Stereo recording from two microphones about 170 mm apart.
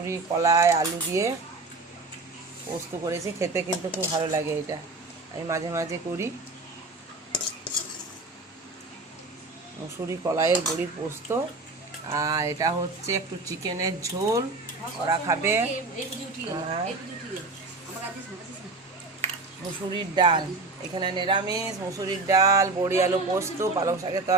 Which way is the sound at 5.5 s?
20° right (ahead or behind).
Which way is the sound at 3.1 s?
15° right (ahead or behind).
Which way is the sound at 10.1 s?
20° right (ahead or behind).